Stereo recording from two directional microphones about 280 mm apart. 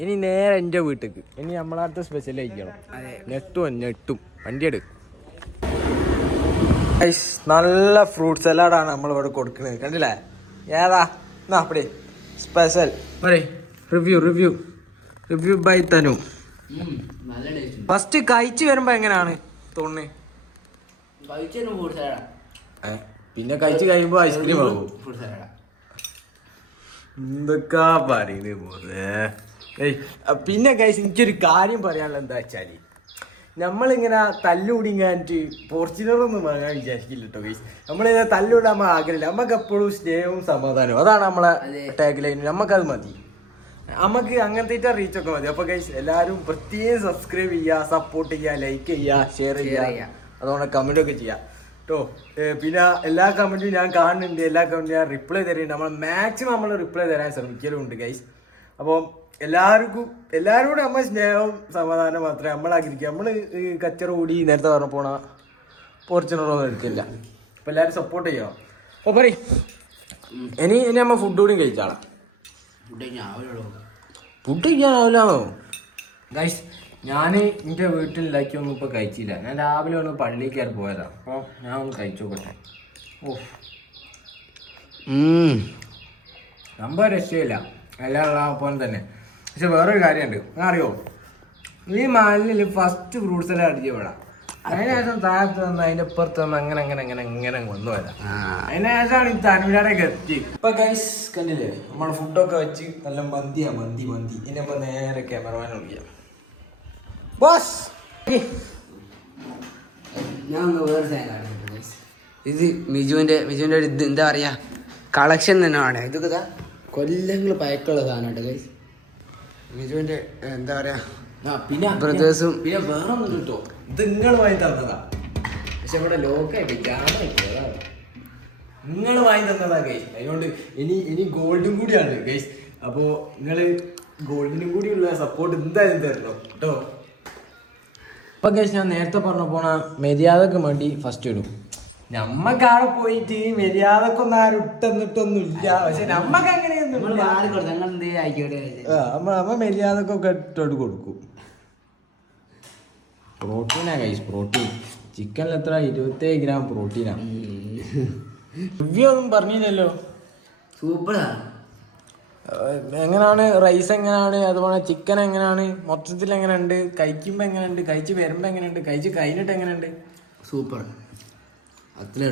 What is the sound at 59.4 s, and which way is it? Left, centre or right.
A man's voice, centre.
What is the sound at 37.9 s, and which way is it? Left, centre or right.
A man's voice, centre.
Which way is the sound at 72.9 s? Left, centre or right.
Centre.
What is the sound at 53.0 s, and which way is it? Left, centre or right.
A man's voice, centre.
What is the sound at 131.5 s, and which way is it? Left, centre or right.
Speech, right.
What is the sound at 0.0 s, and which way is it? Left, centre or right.
A man's voice, centre.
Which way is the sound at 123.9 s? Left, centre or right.
Right.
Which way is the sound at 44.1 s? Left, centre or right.
Centre.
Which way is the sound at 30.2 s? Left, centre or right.
Right.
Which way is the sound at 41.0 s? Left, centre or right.
Centre.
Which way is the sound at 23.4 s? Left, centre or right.
Centre.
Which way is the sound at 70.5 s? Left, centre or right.
Centre.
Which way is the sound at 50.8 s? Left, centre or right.
Right.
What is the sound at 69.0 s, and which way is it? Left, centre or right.
A man's voice, right.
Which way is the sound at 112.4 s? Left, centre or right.
Right.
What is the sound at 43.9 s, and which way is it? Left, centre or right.
A man's voice, right.